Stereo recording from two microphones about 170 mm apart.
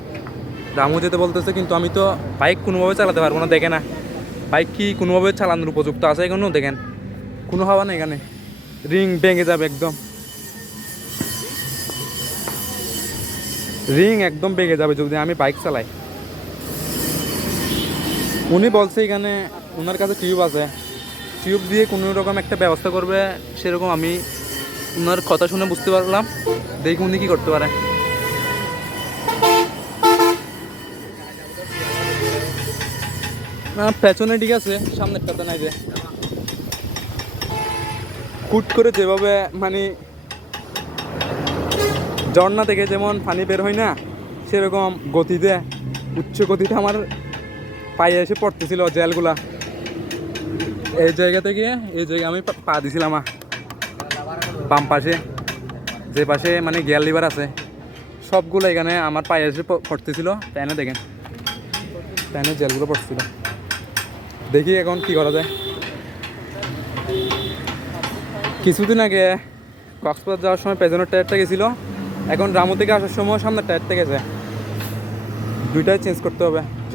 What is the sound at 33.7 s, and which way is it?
Speech, 5° right (ahead or behind).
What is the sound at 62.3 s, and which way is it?
Speech, 15° right (ahead or behind).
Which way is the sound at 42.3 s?
15° right (ahead or behind).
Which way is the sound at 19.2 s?
25° right (ahead or behind).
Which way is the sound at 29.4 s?
35° right (ahead or behind).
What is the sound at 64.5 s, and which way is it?
Speech, 20° right (ahead or behind).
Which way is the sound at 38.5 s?
20° right (ahead or behind).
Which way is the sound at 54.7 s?
10° right (ahead or behind).